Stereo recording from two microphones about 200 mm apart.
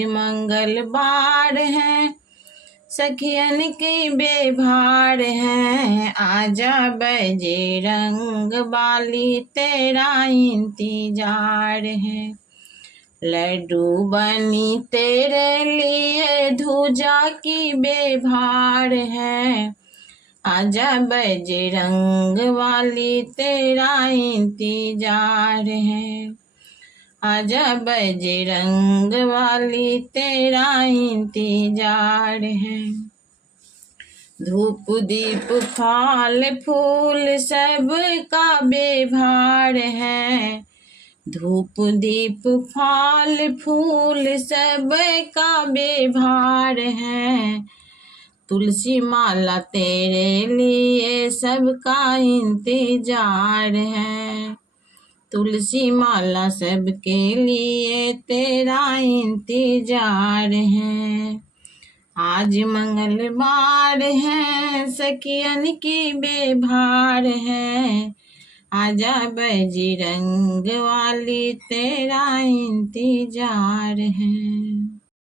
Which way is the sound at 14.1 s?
15° left (ahead or behind).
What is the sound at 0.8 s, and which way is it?
Female singing, 15° left (ahead or behind).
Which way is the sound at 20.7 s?
15° left (ahead or behind).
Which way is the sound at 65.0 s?
Centre (ahead or behind).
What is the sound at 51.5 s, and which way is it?
Female singing, centre (ahead or behind).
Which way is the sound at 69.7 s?
5° left (ahead or behind).